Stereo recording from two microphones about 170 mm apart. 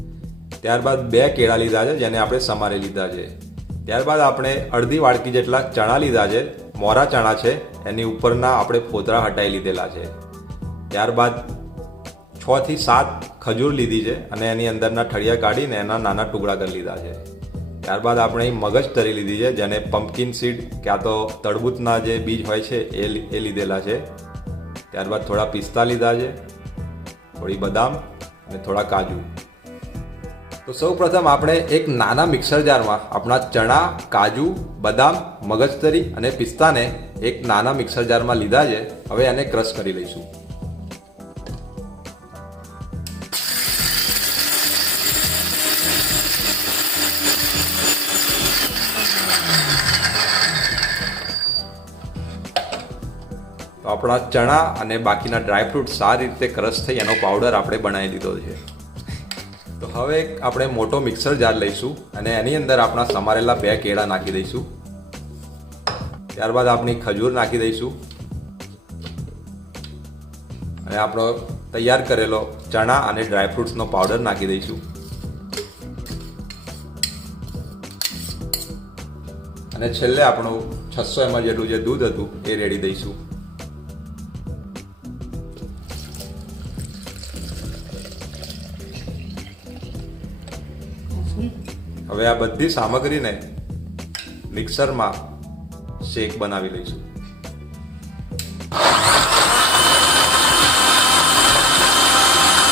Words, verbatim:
ત્યારબાદ બે કેળા લીધા છે જેને આપણે સમારી લીધા છે. ત્યારબાદ આપણે અડધી વાડકી જેટલા ચણા લીધા છે, મોરા ચણા છે, એની ઉપરના આપણે ફોતરા હટાવી લીધેલા છે. ત્યારબાદ છ થી સાત ખજૂર લીધી છે અને એની અંદરના ઠળિયા કાઢીને એના નાના ટુકડા કરી લીધા છે. ત્યારબાદ આપણે મગજ તરી લીધી છે જેને પમ્પકિન સીડ ક્યાં તો તરબૂચના જે બીજ હોય છે એ એ લીધેલા છે. ત્યારબાદ થોડા પિસ્તા લીધા છે, થોડી બદામ અને થોડા કાજુ. તો સૌ પ્રથમ આપણે એક નાના મિક્સર જારમાં આપણા ચણા, કાજુ, બદામ, મગજતરી અને પિસ્તાને એક નાના મિક્સર જારમાં લીધા છે. હવે એને ક્રશ કરી લઈશું. તો આપણા ચણા અને બાકીના ડ્રાયફ્રૂટ સારી રીતે ક્રશ થઈ એનો પાવડર આપણે બનાવી લીધો છે. તો હવે આપણે મોટો મિક્સર જાર લઈશું અને એની અંદર આપણા સમારેલા બે કેળા નાખી દઈશું. ત્યારબાદ આપણી ખજૂર નાખી દઈશું અને આપણો તૈયાર કરેલો ચણા અને ડ્રાયફ્રૂટ્સનો પાવડર નાખી દઈશું અને છેલ્લે આપણું છસો એમએલ જેટલું જે દૂધ હતું એ રેડી દઈશું. હવે આ બધી સામગ્રીને મિક્સરમાં શેક બનાવી લઈશું.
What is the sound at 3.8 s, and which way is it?
A man's voice, 15° left (ahead or behind).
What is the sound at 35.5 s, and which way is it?
A man's voice, 15° left (ahead or behind).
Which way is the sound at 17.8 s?
15° left (ahead or behind).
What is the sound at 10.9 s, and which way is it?
A man's voice, 15° left (ahead or behind).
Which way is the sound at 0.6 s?
15° left (ahead or behind).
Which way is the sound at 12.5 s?
10° left (ahead or behind).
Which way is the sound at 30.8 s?
15° left (ahead or behind).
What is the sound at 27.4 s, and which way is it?
A man's voice, 15° left (ahead or behind).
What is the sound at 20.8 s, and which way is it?
A man's voice, 10° left (ahead or behind).